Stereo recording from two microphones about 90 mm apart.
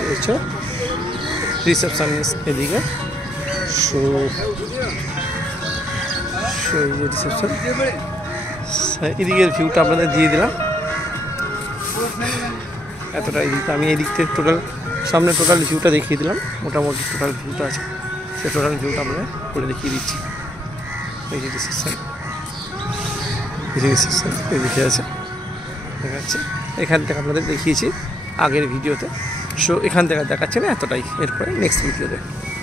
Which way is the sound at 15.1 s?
35° right (ahead or behind).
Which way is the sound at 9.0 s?
5° right (ahead or behind).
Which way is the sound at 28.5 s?
15° right (ahead or behind).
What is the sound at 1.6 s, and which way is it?
Speech, 5° left (ahead or behind).